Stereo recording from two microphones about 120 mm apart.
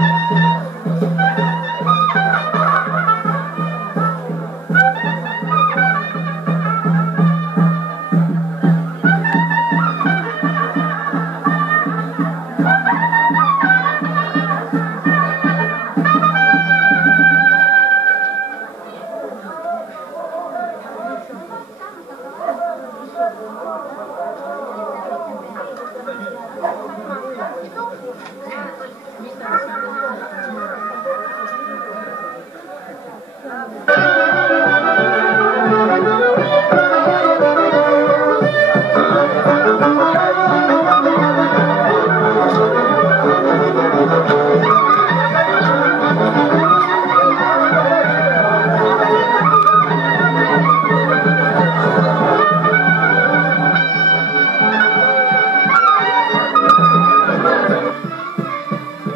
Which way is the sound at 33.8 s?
25° left (ahead or behind).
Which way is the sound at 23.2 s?
20° left (ahead or behind).